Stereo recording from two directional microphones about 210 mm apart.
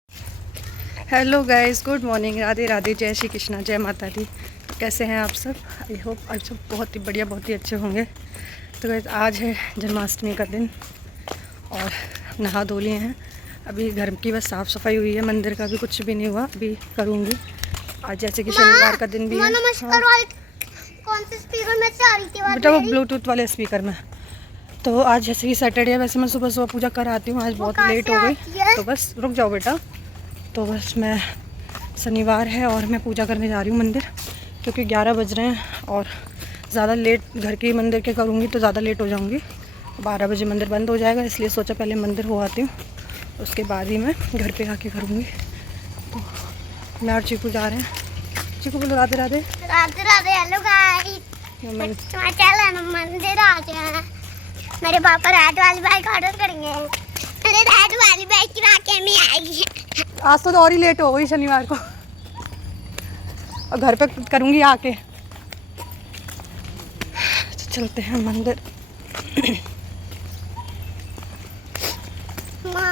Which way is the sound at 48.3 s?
5° right (ahead or behind).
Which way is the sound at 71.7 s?
10° right (ahead or behind).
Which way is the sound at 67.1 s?
15° right (ahead or behind).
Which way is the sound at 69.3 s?
10° right (ahead or behind).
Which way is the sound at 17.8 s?
5° right (ahead or behind).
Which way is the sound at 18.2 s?
5° right (ahead or behind).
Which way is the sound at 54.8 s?
10° right (ahead or behind).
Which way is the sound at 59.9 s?
20° right (ahead or behind).